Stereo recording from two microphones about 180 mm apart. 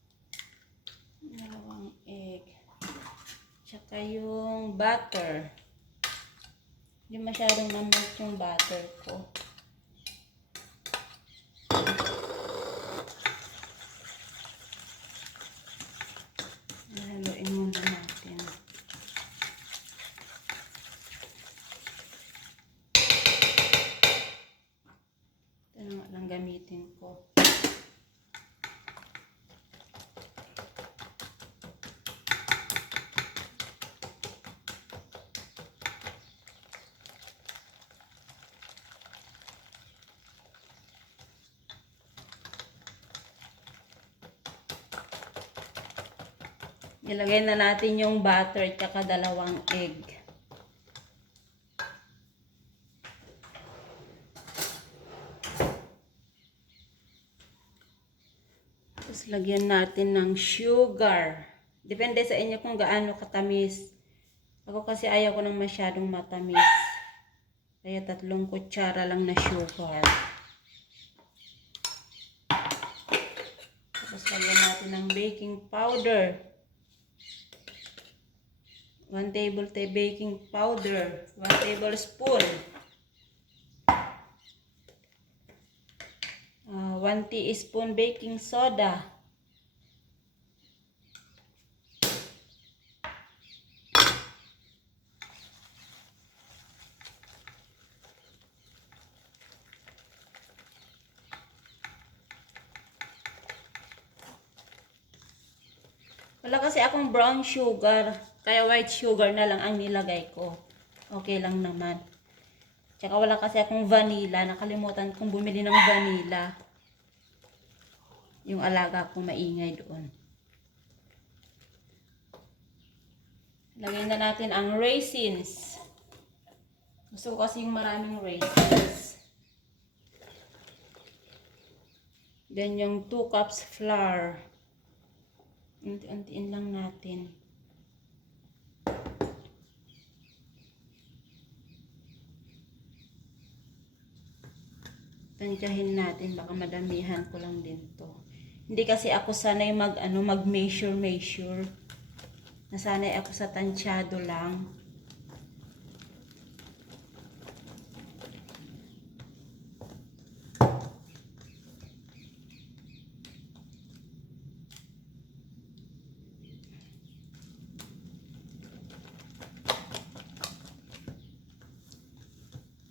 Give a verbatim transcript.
Dalawang egg. Tsaka yung butter. Hindi masyadong namot yung butter ko. Haluin muna natin. Ito na nga lang gamitin ko. Ilagay na natin yung butter at saka dalawang egg. Tapos lagyan natin ng sugar. Depende sa inyo kung gaano katamis. Ako kasi ayaw ko ng masyadong matamis. Kaya tatlong kutsara lang na sugar. Tapos lagyan natin ng baking powder. one table tea baking powder, one tablespoon. Uh, one teaspoon baking soda. Wala kasi akong brown sugar. Kaya white sugar na lang ang nilagay ko. Okay lang naman. Tsaka wala kasi akong vanilla. Nakalimutan kong bumili ng vanilla. Yung alaga ko maingay doon. Lagyan na natin ang raisins. Gusto ko kasi yung maraming raisins. Then yung two cups flour. Unti-untiin lang natin. Tansyahin natin, baka madamihan ko lang din to. Hindi kasi ako sanay mag ano mag measure measure. Nasanay ako sa tansyado lang.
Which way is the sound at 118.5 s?
55° left (ahead or behind).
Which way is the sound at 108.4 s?
55° left (ahead or behind).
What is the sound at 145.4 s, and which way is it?
Speech, 60° left (ahead or behind).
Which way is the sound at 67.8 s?
60° left (ahead or behind).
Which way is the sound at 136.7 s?
50° left (ahead or behind).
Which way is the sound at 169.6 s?
20° left (ahead or behind).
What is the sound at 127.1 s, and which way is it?
Speech, 50° left (ahead or behind).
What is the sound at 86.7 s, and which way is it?
A woman's voice, 60° left (ahead or behind).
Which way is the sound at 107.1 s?
50° left (ahead or behind).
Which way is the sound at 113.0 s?
45° left (ahead or behind).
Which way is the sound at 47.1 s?
60° left (ahead or behind).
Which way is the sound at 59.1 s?
50° left (ahead or behind).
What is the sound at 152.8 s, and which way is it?
A woman's voice, 55° left (ahead or behind).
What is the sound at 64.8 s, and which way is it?
Speech, 55° left (ahead or behind).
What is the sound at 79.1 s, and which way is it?
Speech, 55° left (ahead or behind).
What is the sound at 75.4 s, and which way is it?
Speech, 55° left (ahead or behind).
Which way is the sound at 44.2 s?
20° left (ahead or behind).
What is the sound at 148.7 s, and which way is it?
A woman's voice, 50° left (ahead or behind).